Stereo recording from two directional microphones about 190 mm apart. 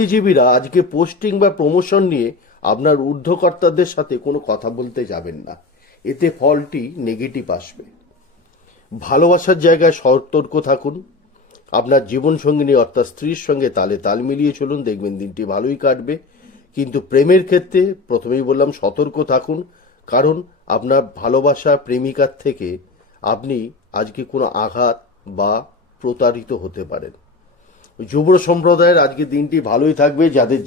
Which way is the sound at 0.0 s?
50° left (ahead or behind).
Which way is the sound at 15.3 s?
45° left (ahead or behind).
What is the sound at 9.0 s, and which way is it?
Speech, 45° left (ahead or behind).